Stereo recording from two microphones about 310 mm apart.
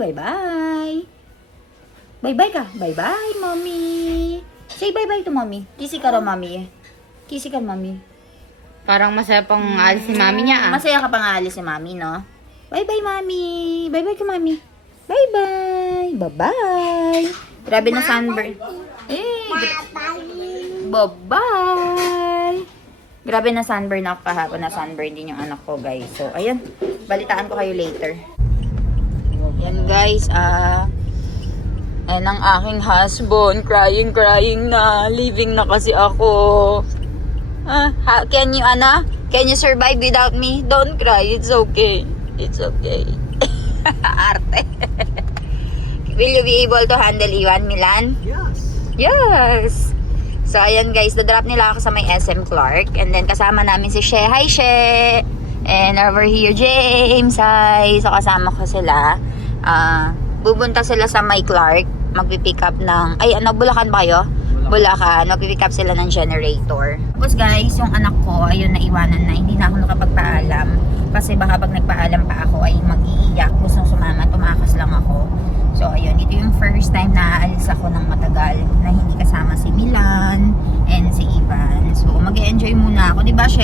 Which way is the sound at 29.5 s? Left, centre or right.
Centre.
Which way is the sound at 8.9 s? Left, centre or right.
Right.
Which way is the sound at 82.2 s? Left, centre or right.
Centre.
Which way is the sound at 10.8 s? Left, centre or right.
Centre.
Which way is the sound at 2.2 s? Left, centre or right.
Centre.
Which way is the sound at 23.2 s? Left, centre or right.
Centre.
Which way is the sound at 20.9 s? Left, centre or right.
Centre.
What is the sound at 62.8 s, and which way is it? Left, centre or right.
Speech, centre.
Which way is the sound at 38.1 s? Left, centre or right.
Centre.